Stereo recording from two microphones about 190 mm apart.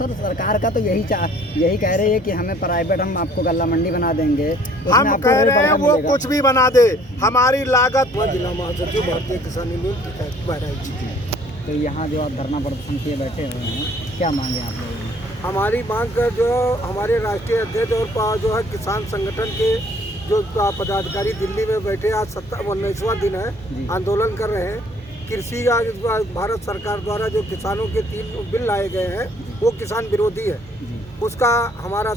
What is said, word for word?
Sir सरकार का तो यही यही कह रही है कि हमें प्राइवेट हम आपको गल्ला मंडी बना देंगे। हम कह रहे हैं वो कुछ भी बना दे, हमारी लागत। जिला महासचिव भारतीय किसान यूनियन। तो यहाँ जो आप धरना प्रदर्शन किए बैठे हुए हैं, क्या मांगे आप लोग? हमारी मांग जो हमारे राष्ट्रीय अध्यक्ष और जो है किसान संगठन के जो पदाधिकारी दिल्ली में बैठे, आज सत्तर उन्नीसवां दिन है आंदोलन कर रहे हैं। कृषि भारत सरकार द्वारा जो किसानों के तीन बिल लाए गए हैं वो किसान विरोधी है, उसका हमारा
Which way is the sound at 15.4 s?
10° left (ahead or behind).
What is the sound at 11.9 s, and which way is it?
Speech, 40° left (ahead or behind).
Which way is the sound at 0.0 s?
45° left (ahead or behind).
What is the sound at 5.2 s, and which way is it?
A man's voice, 15° left (ahead or behind).